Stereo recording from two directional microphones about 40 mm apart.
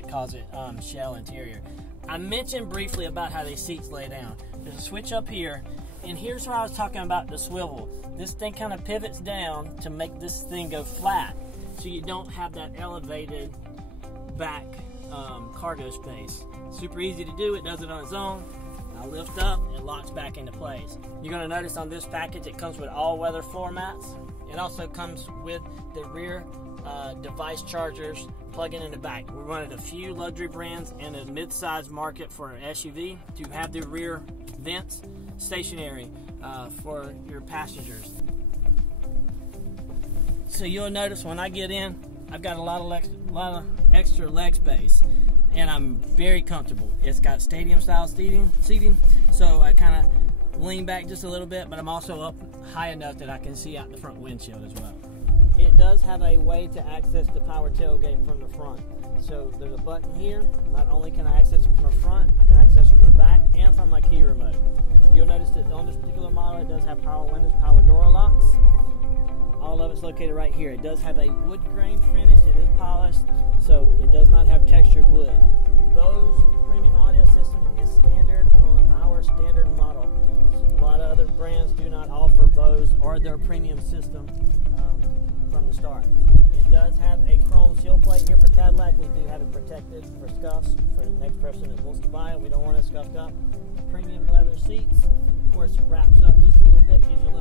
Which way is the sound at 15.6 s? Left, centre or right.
Right.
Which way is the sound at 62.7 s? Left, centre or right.
Centre.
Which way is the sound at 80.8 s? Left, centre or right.
Centre.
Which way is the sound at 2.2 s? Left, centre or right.
Right.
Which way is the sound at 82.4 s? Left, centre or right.
Centre.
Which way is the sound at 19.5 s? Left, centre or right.
Right.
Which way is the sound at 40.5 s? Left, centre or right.
Right.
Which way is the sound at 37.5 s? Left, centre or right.
Centre.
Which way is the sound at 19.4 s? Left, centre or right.
Right.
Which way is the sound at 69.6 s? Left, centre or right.
Centre.